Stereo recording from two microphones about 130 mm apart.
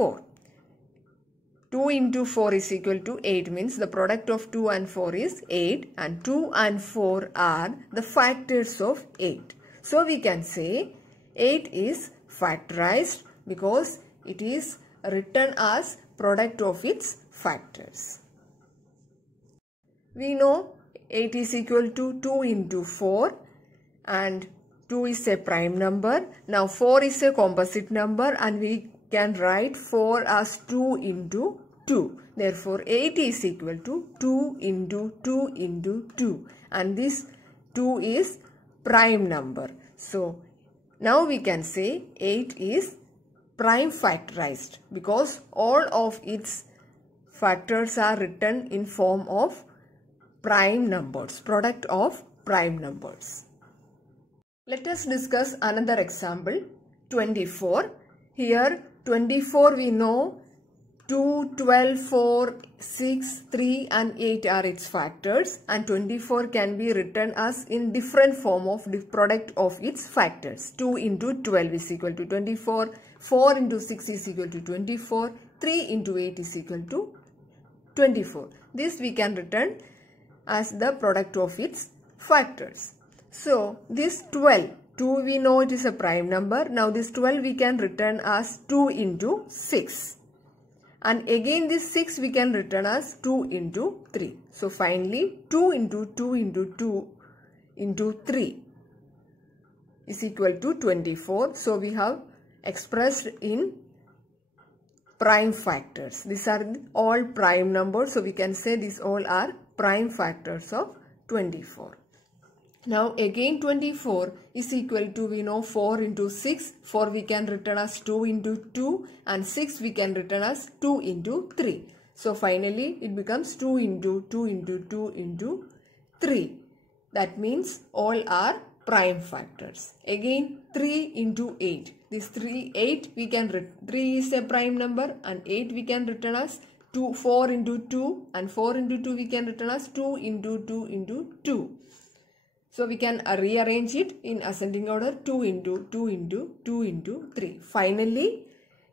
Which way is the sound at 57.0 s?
15° left (ahead or behind).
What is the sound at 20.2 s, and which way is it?
A woman's voice, 10° left (ahead or behind).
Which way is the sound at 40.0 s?
15° left (ahead or behind).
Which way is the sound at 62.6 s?
30° left (ahead or behind).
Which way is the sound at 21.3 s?
15° left (ahead or behind).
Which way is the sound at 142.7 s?
40° left (ahead or behind).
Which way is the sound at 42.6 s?
15° left (ahead or behind).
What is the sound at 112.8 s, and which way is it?
A woman's voice, 40° left (ahead or behind).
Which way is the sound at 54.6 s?
30° left (ahead or behind).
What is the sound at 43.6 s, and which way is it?
A woman's voice, 30° left (ahead or behind).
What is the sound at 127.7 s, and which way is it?
Speech, 40° left (ahead or behind).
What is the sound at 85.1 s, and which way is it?
A woman's voice, 20° left (ahead or behind).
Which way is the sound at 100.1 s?
20° left (ahead or behind).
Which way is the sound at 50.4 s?
20° left (ahead or behind).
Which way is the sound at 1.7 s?
5° left (ahead or behind).